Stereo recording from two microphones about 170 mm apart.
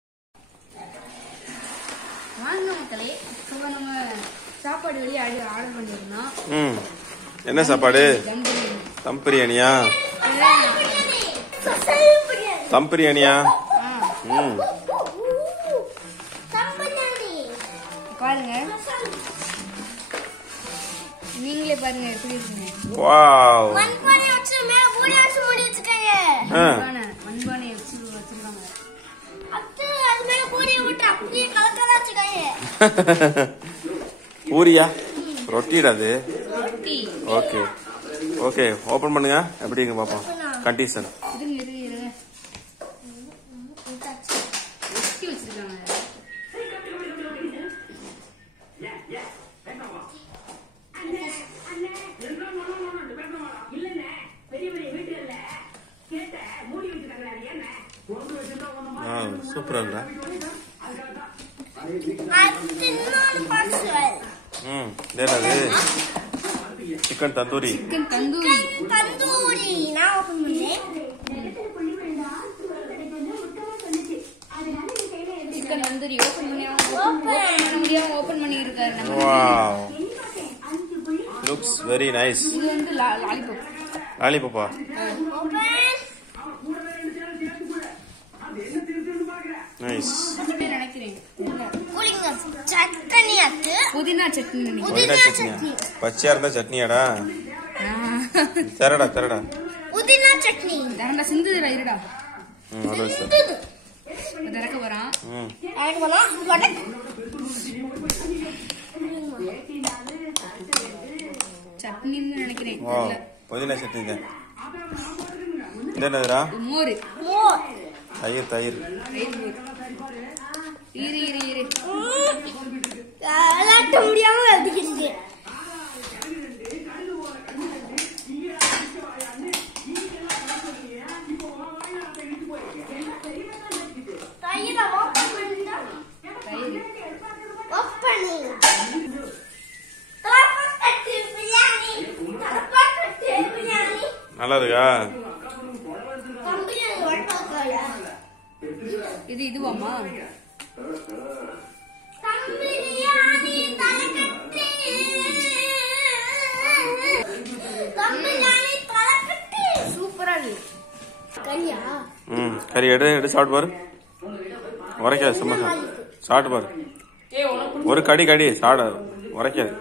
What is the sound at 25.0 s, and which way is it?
Children playing, 60° right (ahead or behind).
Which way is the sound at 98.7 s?
10° right (ahead or behind).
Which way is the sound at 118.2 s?
20° right (ahead or behind).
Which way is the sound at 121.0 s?
70° right (ahead or behind).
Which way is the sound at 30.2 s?
60° right (ahead or behind).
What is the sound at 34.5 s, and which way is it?
Speech, 20° right (ahead or behind).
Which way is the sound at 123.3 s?
35° right (ahead or behind).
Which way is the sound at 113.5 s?
15° right (ahead or behind).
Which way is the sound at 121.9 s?
40° right (ahead or behind).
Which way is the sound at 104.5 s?
55° right (ahead or behind).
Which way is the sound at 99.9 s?
55° right (ahead or behind).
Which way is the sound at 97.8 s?
70° right (ahead or behind).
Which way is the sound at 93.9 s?
55° right (ahead or behind).